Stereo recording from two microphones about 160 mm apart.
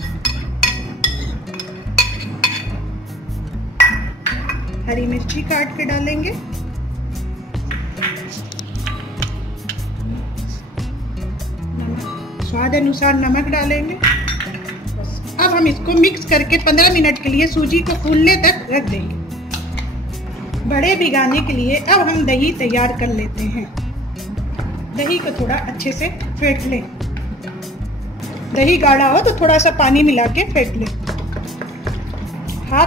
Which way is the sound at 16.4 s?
70° left (ahead or behind).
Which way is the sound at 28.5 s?
45° left (ahead or behind).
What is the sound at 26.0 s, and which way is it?
A woman's voice, 65° left (ahead or behind).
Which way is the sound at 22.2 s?
65° left (ahead or behind).